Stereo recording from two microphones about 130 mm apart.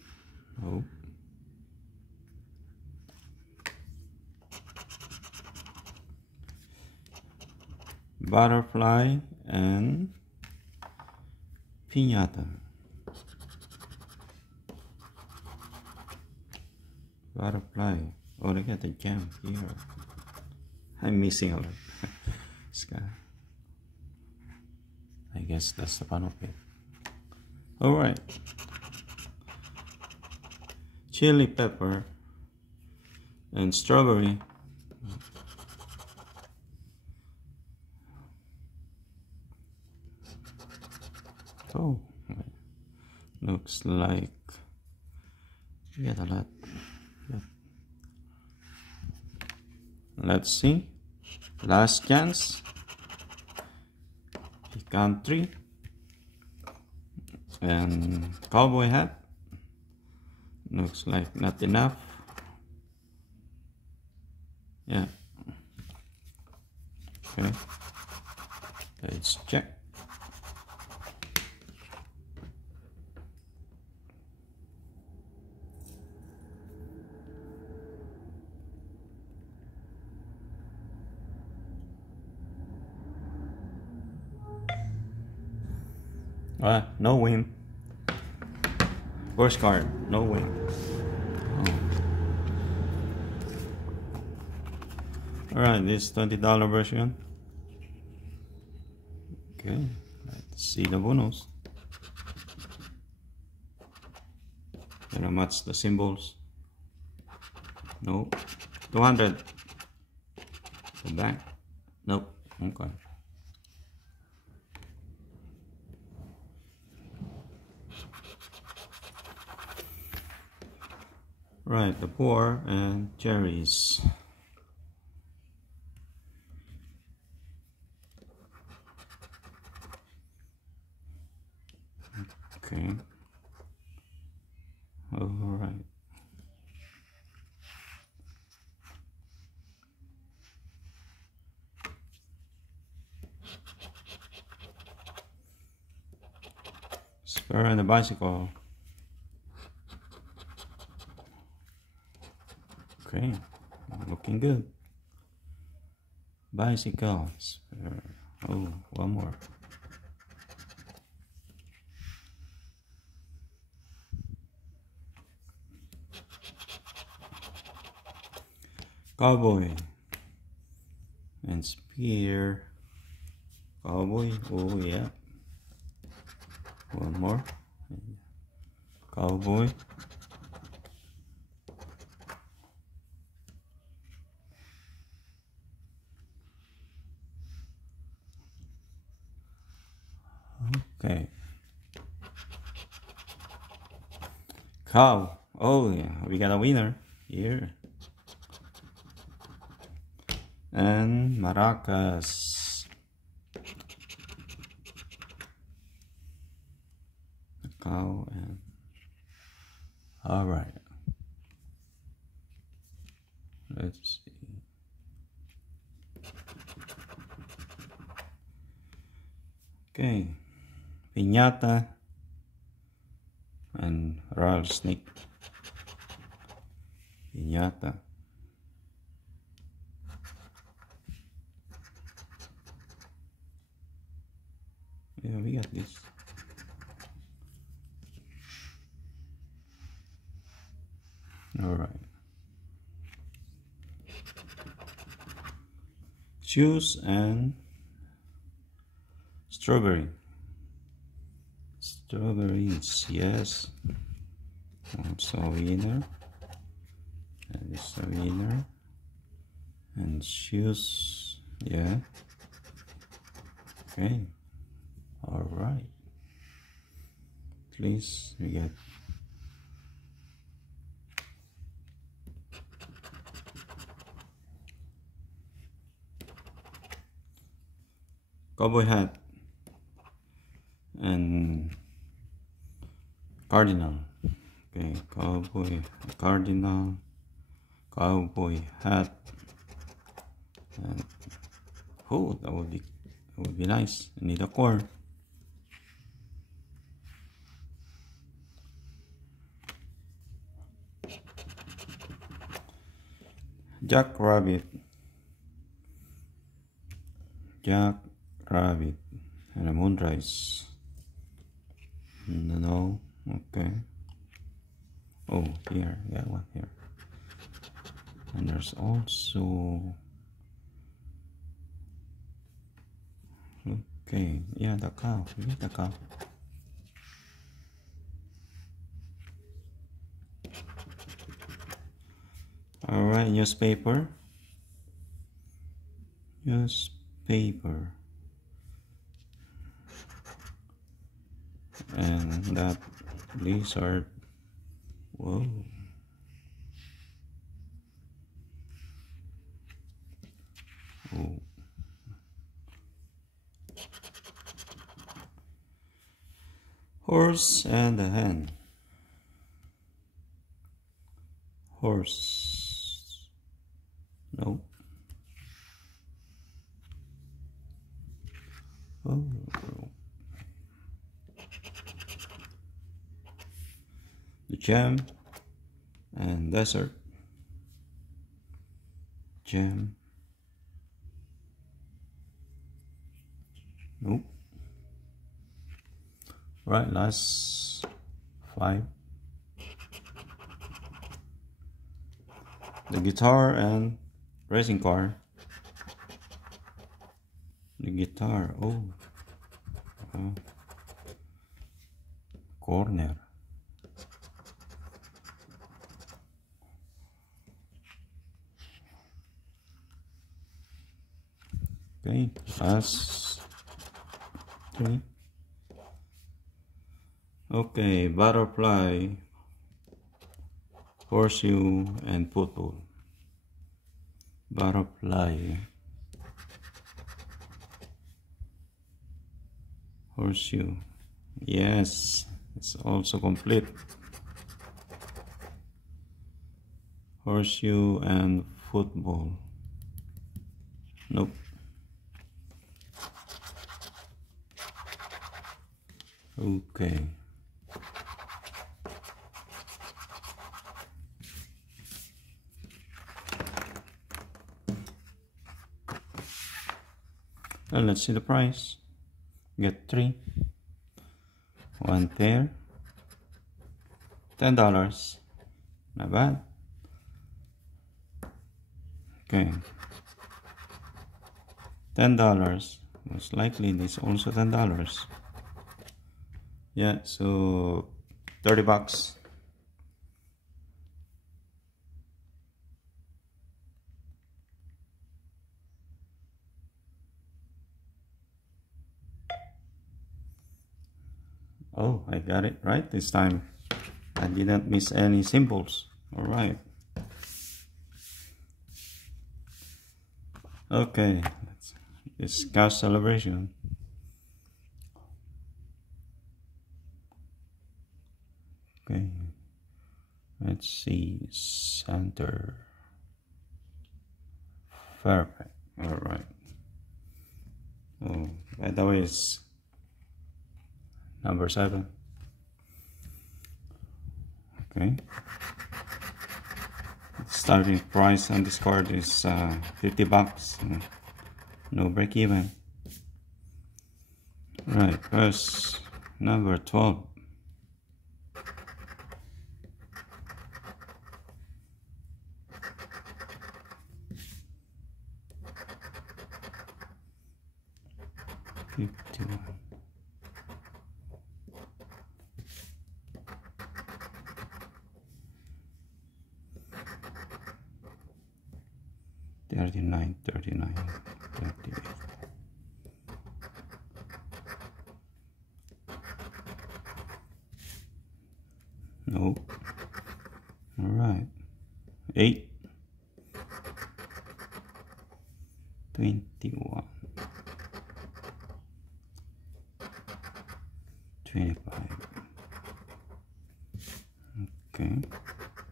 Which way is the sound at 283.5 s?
45° left (ahead or behind).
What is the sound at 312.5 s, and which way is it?
Speech, 40° left (ahead or behind).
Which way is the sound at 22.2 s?
40° left (ahead or behind).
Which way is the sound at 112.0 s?
45° left (ahead or behind).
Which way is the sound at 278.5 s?
45° left (ahead or behind).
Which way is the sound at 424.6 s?
50° left (ahead or behind).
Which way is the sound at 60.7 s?
45° left (ahead or behind).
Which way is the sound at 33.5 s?
50° left (ahead or behind).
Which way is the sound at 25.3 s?
45° left (ahead or behind).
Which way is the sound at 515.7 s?
30° left (ahead or behind).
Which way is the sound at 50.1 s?
40° left (ahead or behind).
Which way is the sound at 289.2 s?
Centre (ahead or behind).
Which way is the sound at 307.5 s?
45° left (ahead or behind).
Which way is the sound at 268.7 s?
5° right (ahead or behind).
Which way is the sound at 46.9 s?
5° right (ahead or behind).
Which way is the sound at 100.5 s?
45° left (ahead or behind).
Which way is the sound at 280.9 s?
50° left (ahead or behind).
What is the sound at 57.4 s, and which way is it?
Scratch, 50° left (ahead or behind).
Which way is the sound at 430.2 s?
50° left (ahead or behind).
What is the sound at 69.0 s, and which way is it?
Speech, 45° left (ahead or behind).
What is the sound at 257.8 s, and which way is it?
Speech, 40° left (ahead or behind).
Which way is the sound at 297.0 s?
Centre (ahead or behind).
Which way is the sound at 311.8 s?
Centre (ahead or behind).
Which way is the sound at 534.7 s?
50° left (ahead or behind).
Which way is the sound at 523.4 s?
55° left (ahead or behind).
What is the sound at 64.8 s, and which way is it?
Pig, 40° left (ahead or behind).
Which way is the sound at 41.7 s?
40° left (ahead or behind).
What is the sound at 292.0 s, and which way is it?
Speech, 45° left (ahead or behind).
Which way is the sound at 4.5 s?
15° right (ahead or behind).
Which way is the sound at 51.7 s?
35° left (ahead or behind).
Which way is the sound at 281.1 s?
45° left (ahead or behind).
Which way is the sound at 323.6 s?
45° left (ahead or behind).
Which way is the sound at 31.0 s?
40° left (ahead or behind).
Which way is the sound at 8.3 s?
45° left (ahead or behind).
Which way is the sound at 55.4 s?
15° right (ahead or behind).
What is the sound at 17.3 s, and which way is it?
Speech, 40° left (ahead or behind).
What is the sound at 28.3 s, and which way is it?
Scratch, 15° right (ahead or behind).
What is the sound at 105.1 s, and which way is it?
Speech, 55° left (ahead or behind).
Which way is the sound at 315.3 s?
40° left (ahead or behind).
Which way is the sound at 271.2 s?
20° right (ahead or behind).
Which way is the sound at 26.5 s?
10° right (ahead or behind).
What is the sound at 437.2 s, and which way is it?
Speech, 45° left (ahead or behind).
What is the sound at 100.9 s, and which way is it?
Speech, 45° left (ahead or behind).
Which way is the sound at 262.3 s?
Centre (ahead or behind).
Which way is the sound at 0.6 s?
45° left (ahead or behind).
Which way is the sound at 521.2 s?
40° left (ahead or behind).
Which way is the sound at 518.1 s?
30° left (ahead or behind).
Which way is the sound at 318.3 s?
50° left (ahead or behind).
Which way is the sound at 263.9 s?
45° left (ahead or behind).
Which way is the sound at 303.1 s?
40° left (ahead or behind).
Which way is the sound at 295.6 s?
Centre (ahead or behind).